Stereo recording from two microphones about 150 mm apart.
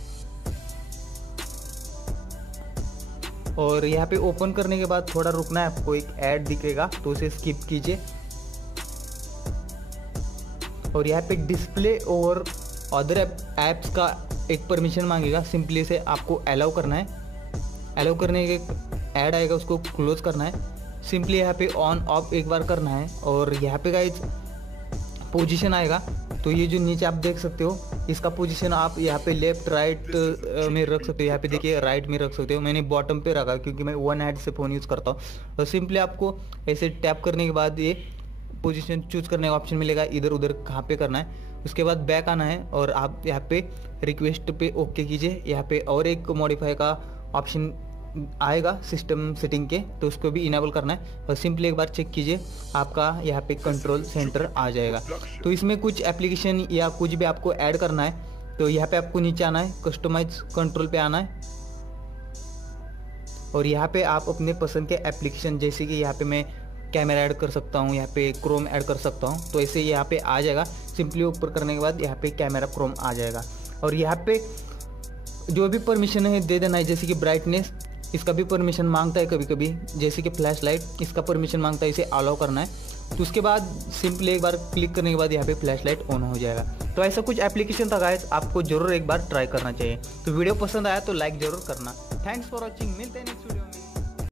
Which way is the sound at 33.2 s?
25° right (ahead or behind).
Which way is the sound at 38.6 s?
55° right (ahead or behind).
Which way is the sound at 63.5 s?
35° right (ahead or behind).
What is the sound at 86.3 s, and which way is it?
Speech, 25° right (ahead or behind).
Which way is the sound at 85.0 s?
40° right (ahead or behind).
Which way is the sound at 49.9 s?
50° right (ahead or behind).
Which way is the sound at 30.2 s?
45° right (ahead or behind).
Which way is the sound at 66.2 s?
40° right (ahead or behind).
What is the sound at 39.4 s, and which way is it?
A man's voice, 35° right (ahead or behind).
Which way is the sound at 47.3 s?
25° right (ahead or behind).